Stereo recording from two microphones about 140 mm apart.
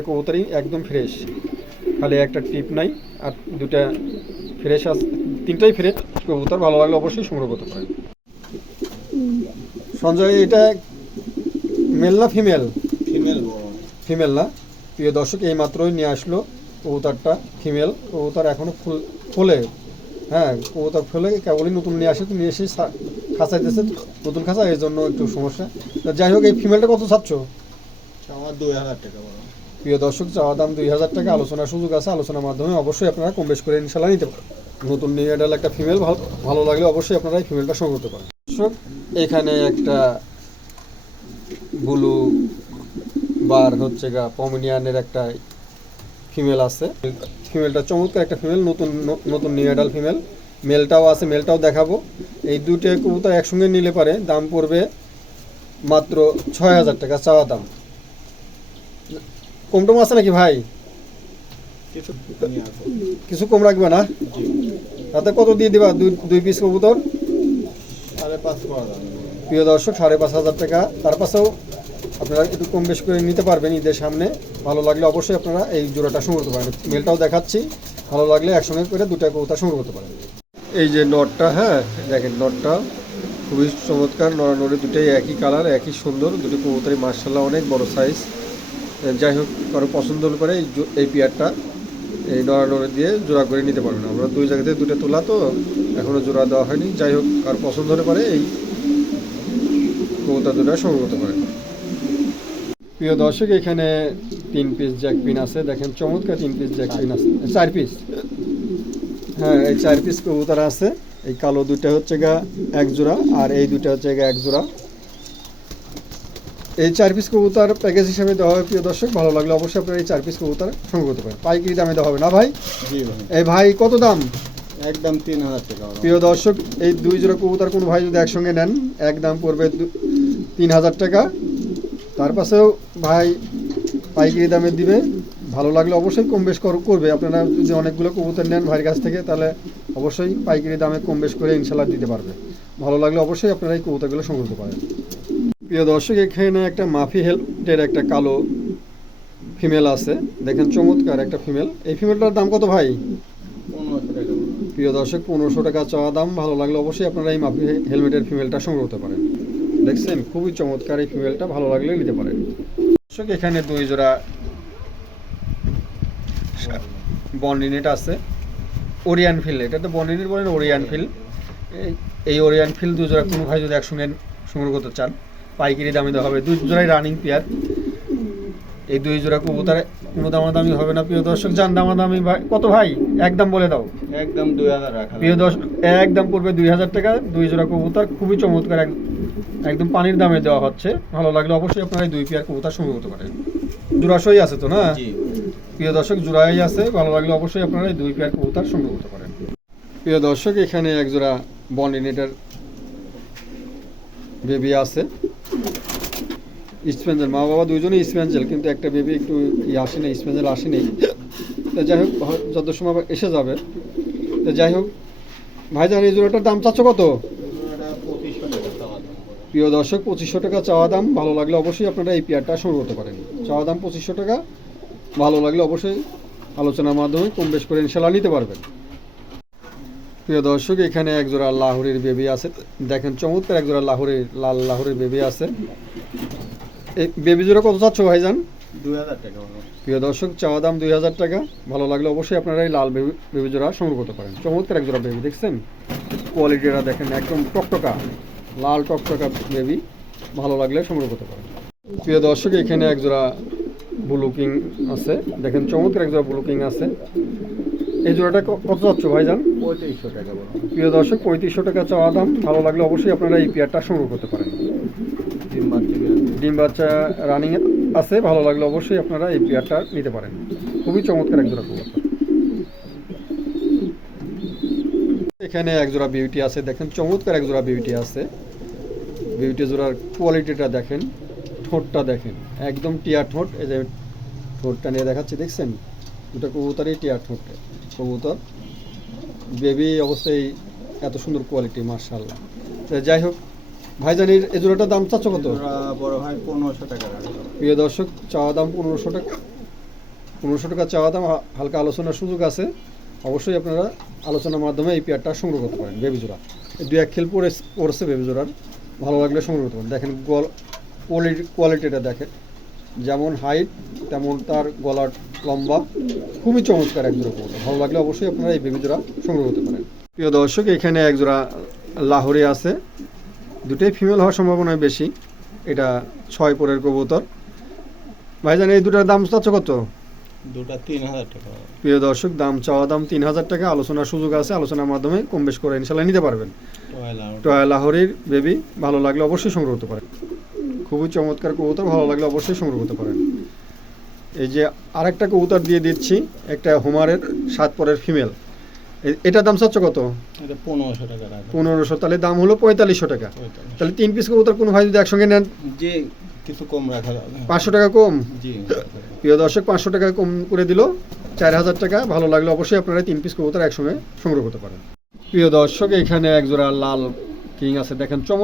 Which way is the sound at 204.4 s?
5° left (ahead or behind).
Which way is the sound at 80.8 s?
5° left (ahead or behind).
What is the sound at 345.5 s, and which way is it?
Speech, centre (ahead or behind).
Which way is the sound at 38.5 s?
5° left (ahead or behind).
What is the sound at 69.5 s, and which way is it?
Speech, 10° left (ahead or behind).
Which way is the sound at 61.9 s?
65° left (ahead or behind).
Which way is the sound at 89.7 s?
5° right (ahead or behind).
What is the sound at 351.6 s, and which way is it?
Speech, centre (ahead or behind).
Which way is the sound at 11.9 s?
10° left (ahead or behind).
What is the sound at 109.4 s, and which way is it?
Speech, centre (ahead or behind).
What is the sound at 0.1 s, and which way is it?
Speech, 5° left (ahead or behind).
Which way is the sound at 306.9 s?
5° left (ahead or behind).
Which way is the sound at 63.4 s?
10° left (ahead or behind).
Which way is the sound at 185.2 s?
5° left (ahead or behind).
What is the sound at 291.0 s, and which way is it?
Speech, 5° left (ahead or behind).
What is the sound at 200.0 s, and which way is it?
Speech, centre (ahead or behind).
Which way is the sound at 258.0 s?
10° left (ahead or behind).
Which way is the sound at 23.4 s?
15° left (ahead or behind).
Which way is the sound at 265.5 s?
15° right (ahead or behind).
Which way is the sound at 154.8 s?
10° left (ahead or behind).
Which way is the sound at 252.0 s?
5° left (ahead or behind).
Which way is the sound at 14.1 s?
10° left (ahead or behind).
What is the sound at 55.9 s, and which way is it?
Speech, 10° left (ahead or behind).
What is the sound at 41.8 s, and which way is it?
Speech, 5° left (ahead or behind).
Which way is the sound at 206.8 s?
5° left (ahead or behind).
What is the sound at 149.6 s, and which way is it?
Speech, 5° left (ahead or behind).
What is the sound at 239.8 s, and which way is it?
Speech, 5° left (ahead or behind).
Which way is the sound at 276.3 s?
5° left (ahead or behind).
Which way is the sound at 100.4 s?
Centre (ahead or behind).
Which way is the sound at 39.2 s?
5° left (ahead or behind).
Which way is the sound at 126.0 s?
Centre (ahead or behind).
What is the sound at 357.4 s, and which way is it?
Speech, centre (ahead or behind).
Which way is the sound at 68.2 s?
60° left (ahead or behind).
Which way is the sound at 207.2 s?
5° left (ahead or behind).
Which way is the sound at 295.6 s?
25° right (ahead or behind).